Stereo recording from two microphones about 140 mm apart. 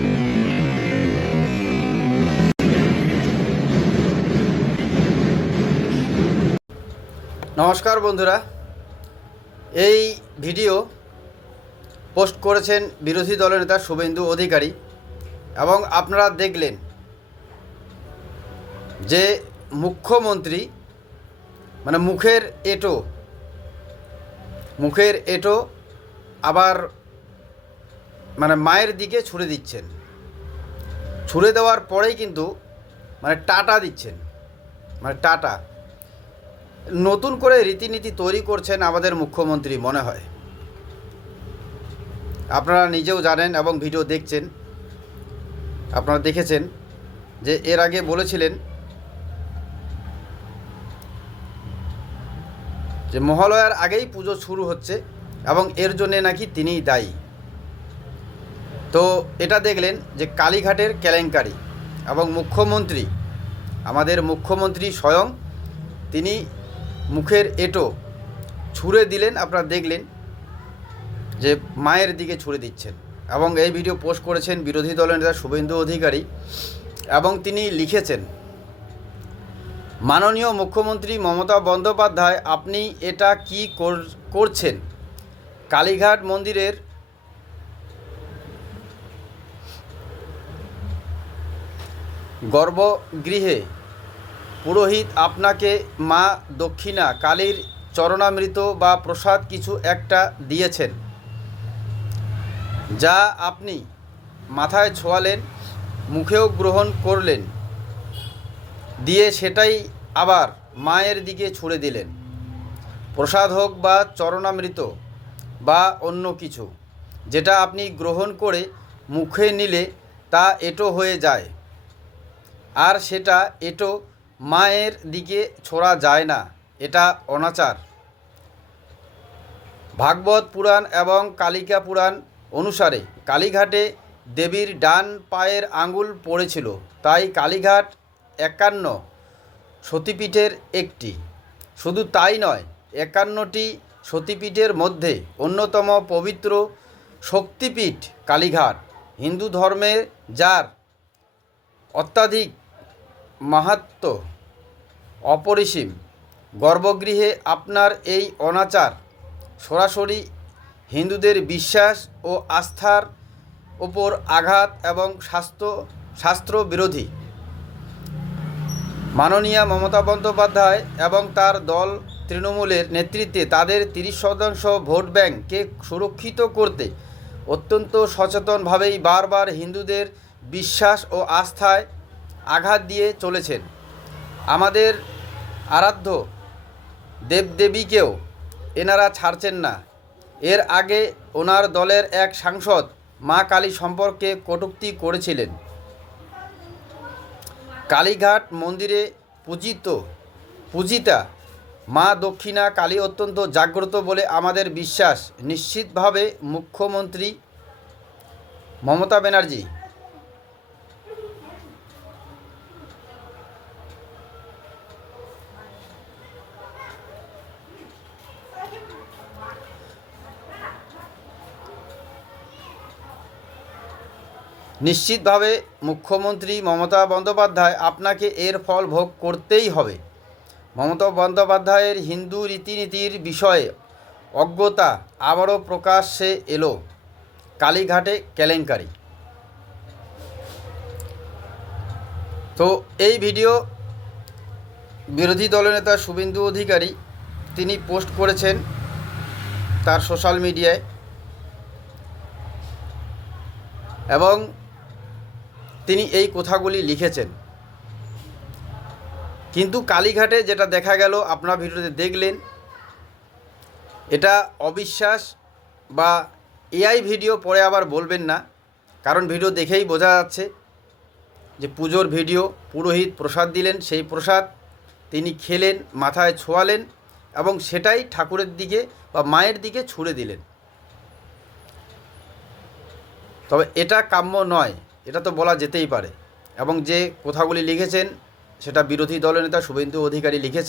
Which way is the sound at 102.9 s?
15° right (ahead or behind).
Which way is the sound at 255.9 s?
15° right (ahead or behind).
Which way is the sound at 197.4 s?
15° right (ahead or behind).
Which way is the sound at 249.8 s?
10° right (ahead or behind).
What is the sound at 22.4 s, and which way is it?
Speech, 15° right (ahead or behind).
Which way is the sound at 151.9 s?
15° right (ahead or behind).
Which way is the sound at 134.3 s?
15° right (ahead or behind).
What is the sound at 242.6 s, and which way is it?
Speech, 15° right (ahead or behind).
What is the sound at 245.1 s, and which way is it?
Speech, 5° right (ahead or behind).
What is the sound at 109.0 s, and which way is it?
Speech, 15° right (ahead or behind).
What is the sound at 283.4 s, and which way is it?
Speech, 15° right (ahead or behind).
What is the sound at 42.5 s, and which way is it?
Speech, 15° right (ahead or behind).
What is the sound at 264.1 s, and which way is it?
Speech, 15° right (ahead or behind).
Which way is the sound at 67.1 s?
15° right (ahead or behind).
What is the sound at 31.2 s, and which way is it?
Speech, 15° right (ahead or behind).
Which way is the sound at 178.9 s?
15° right (ahead or behind).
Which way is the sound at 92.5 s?
20° right (ahead or behind).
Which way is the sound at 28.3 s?
15° right (ahead or behind).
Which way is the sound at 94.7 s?
20° right (ahead or behind).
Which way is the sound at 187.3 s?
15° right (ahead or behind).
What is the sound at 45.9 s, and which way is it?
Speech, 10° right (ahead or behind).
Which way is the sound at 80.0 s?
20° right (ahead or behind).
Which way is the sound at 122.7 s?
15° right (ahead or behind).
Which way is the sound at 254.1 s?
20° right (ahead or behind).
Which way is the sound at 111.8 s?
20° right (ahead or behind).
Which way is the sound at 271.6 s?
15° right (ahead or behind).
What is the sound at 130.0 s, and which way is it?
Speech, 15° right (ahead or behind).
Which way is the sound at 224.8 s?
15° right (ahead or behind).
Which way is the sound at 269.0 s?
15° right (ahead or behind).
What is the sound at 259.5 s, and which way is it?
Speech, 20° right (ahead or behind).